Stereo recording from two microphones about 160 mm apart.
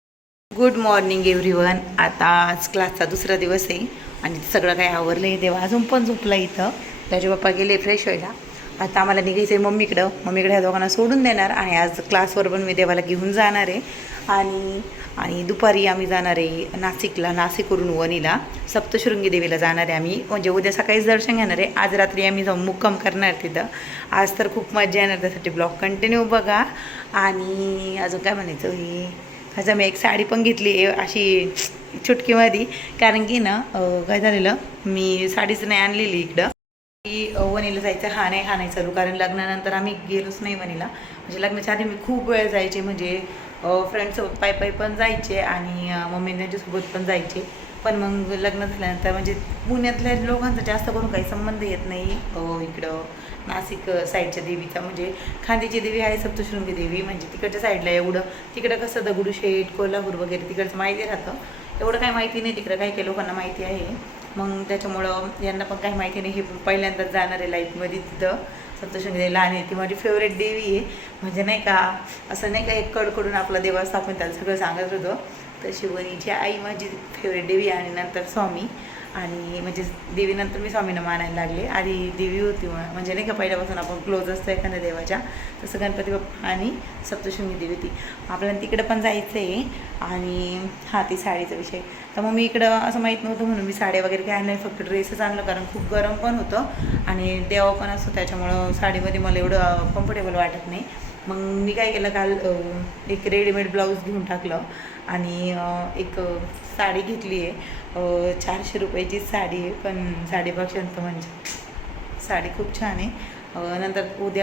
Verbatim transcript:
Good morning everyone. आता आज क्लासचा दुसरा दिवस आहे आणि सगळं काही आवरलं आहे. देवा अजून पण झोपला इथं. त्याचे पप्पा गेले फ्रेश व्हायला. आता आम्हाला निघायचं आहे मम्मीकडं. मम्मीकडे ह्या दोघांना सोडून देणार आणि आज क्लासवर पण मी देवाला घेऊन जाणार आहे. आणि आणि दुपारी आम्ही जाणार आहे नाशिकला, नाशिकवरून वणीला सप्तशृंगी देवीला जाणार आहे आम्ही. म्हणजे उद्या सकाळीच दर्शन घेणार आहे. आज रात्री आम्ही जाऊन मुक्काम करणार तिथं. आज तर खूप मजा येणार. त्यासाठी ब्लॉग कंटिन्यू बघा. आणि अजून काय म्हणायचं, ही ह्याचा मी एक साडी पण घेतली अशी चुटकीमध्ये. कारण की ना काय झालेलं, मी साडीच नाही आणलेली इकडं. की वणीला जायचं हा नाही हा नाही चालू, कारण लग्नानंतर आम्ही गेलोच नाही वणीला. म्हणजे लग्नाच्या आधी मी खूप वेळ जायचे, म्हणजे फ्रेंड्ससोबत पाय पाय पण जायचे आणि मम्मी त्यांच्यासोबत पण जायचे. पण मग लग्न झाल्यानंतर म्हणजे पुण्यातल्या लोकांचा जास्त करून काही संबंध येत नाही इकडं नाशिक साईडच्या देवीचा. म्हणजे खांद्याची देवी आहे सप्तशृंगी देवी, म्हणजे तिकडच्या साईडला एवढं. तिकडं कसं दगडूशेठ, कोल्हापूर वगैरे तिकडचं माहिती राहतं. एवढं काही माहिती नाही तिकडं. काही काही लोकांना माहिती आहे, मग त्याच्यामुळं यांना पण काही माहिती नाही. हे पहिल्यांदाच जाणार आहे लाईफमध्ये तिथं सप्तशृंगी देवीला. आणि ती माझी फेवरेट देवी आहे. म्हणजे नाही का असं नाही का एक कडकडून आपला देवस्थान आपण त्याला सगळं सांगत होतो, तशी वणीची आई माझी फेवरेट देवी. आणि नंतर स्वामी, आणि म्हणजे देवीनंतर मी स्वामींना मानायला लागले. आधी देवी होती म्हणजे नाही का पहिल्यापासून आपण क्लोज असतो एखाद्या देवाच्या, तसं गणपती बाप्पा आणि सप्तशृंगी देवी होती. आपल्याला तिकडं पण जायचं आहे. आणि हा ती साडीचा विषय. तर मग मी इकडं असं माहीत नव्हतं म्हणून मी साड्या वगैरे काय आणलं, फक्त ड्रेसच आणलं. कारण खूप गरम पण होतं आणि देवा पण असतो, त्याच्यामुळं साडीमध्ये मला एवढं कम्फर्टेबल वाटत नाही. मग मी काय केलं, काल एक रेडीमेड ब्लाऊज घेऊन टाकलं आणि एक साडी घेतली आहे. चारशे रुपयाची साडी आहे, पण साडीपेक्षा म्हणजे साडी खूप छान आहे. नंतर उद्या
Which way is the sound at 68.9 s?
10° right (ahead or behind).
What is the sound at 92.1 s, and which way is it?
Speech, 10° right (ahead or behind).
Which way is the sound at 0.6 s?
Centre (ahead or behind).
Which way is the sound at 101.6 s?
10° right (ahead or behind).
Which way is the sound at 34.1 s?
10° left (ahead or behind).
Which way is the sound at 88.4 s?
5° right (ahead or behind).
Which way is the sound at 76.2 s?
10° right (ahead or behind).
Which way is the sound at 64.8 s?
5° right (ahead or behind).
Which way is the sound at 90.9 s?
10° right (ahead or behind).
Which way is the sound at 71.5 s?
15° right (ahead or behind).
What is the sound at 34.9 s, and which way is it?
A woman's voice, 5° right (ahead or behind).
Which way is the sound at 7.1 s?
25° right (ahead or behind).